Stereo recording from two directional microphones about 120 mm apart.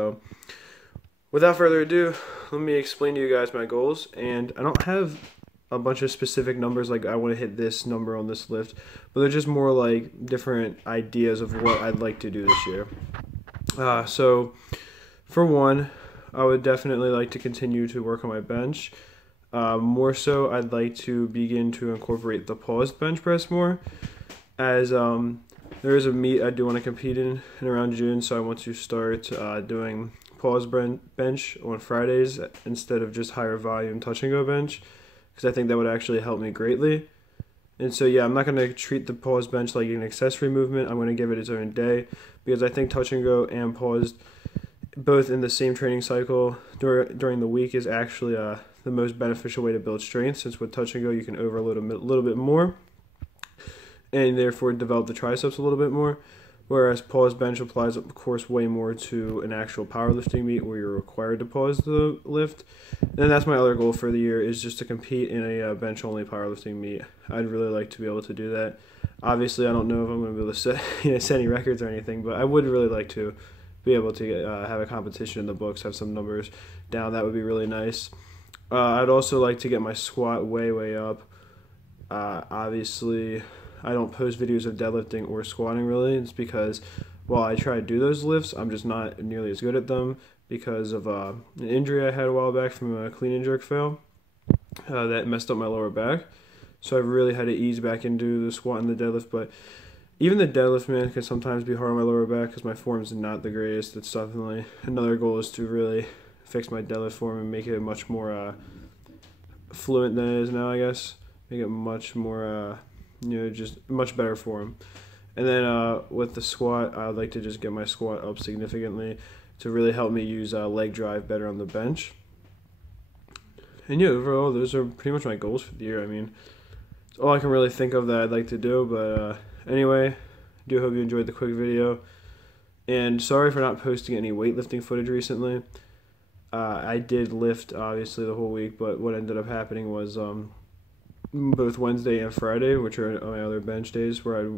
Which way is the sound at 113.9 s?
30° left (ahead or behind).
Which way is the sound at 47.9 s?
30° left (ahead or behind).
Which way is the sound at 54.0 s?
35° left (ahead or behind).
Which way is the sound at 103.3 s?
30° left (ahead or behind).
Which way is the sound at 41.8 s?
25° left (ahead or behind).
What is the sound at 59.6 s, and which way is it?
Speech, 35° left (ahead or behind).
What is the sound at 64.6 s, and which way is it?
Speech, 40° left (ahead or behind).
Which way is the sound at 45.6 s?
30° left (ahead or behind).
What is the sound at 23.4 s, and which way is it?
Speech, 15° left (ahead or behind).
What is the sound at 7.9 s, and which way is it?
Speech, 15° left (ahead or behind).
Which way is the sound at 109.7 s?
35° left (ahead or behind).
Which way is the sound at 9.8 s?
25° left (ahead or behind).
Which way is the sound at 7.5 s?
Centre (ahead or behind).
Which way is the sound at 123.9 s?
35° left (ahead or behind).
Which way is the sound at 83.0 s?
30° left (ahead or behind).